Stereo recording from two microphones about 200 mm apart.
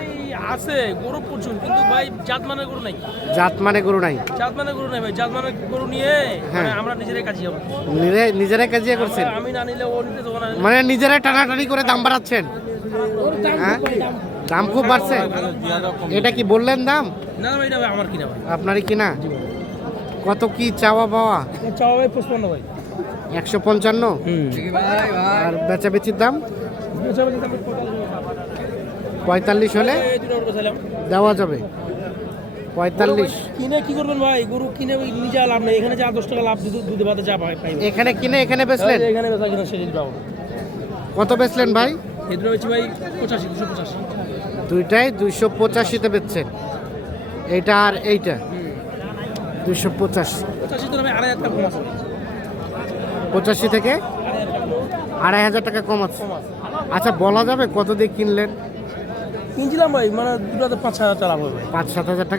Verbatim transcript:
আছে গরু প্রচুর, কিন্তু ভাই জাত মানে গরু নাই। জাত মানে গরু নাই জাত মানে গরু নাই ভাই। জাত মানে গরু নিয়ে মানে আমরা নিজেরাই কাজিয়া করছি। নিজেরাই কাজিয়া করছেন? আমি না নিলে ও নিতে দেবো না, মানে নিজেরাই টানাটানি করে দাম বাড়াচ্ছেন। হ্যাঁ, দাম খুব বাড়ছে। এটা কি বললেন দাম? না ভাই, এটা আমার কিনা ভাই। আপনারই কিনা? কত কি চাওয়া পাওয়া? চাওয়া ভাই পঁচপান্ন ভাই। একশো পঞ্চান্ন। আর বেচা বেচির দাম? পঁয়তাল্লিশ হলে দেওয়া যাবে। পঁয়তাল্লিশ কিনে কি করবেন ভাই? গরু কিনে নিজে লাভ নেই। এখানে যা দশ টাকা লাভ দুধে ভাতে যা পাই, এখানে কিনে এখানে বেচলেন? এখানে বেচা কিনা সেই পাবো। কত বেচলেন ভাই? এই দুটো বেচি ভাই পঁচাশি, দুশো পঁচাশি। দুইটাই দুইশো পঁচাশিতে বেচছেন? এইটা আর এইটা দুইশো পঁচাশি। পঁচাশি তো ভাই আড়াই হাজার টাকা কম আছে। পঁচাশি থেকে আড়াই হাজার টাকা কম আছে। আচ্ছা, বলা যাবে কত দিয়ে কিনলেন? কিনছিলাম ভাই মানে দুটাতে পাঁচ হাজার টাকা লাভ হবে। পাঁচ সাত হাজার টাকা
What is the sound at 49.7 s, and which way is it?
Speech, 10° left (ahead or behind).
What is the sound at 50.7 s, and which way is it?
A man's voice, 65° left (ahead or behind).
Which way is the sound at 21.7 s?
50° left (ahead or behind).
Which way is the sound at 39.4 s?
30° left (ahead or behind).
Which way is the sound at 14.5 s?
Centre (ahead or behind).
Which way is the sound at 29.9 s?
45° left (ahead or behind).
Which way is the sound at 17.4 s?
55° left (ahead or behind).